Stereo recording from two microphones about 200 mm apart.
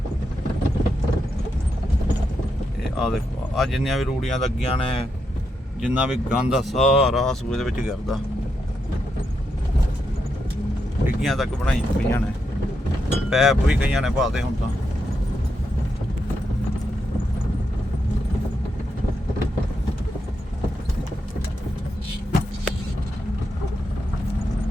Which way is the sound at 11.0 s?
Centre (ahead or behind).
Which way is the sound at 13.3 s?
Centre (ahead or behind).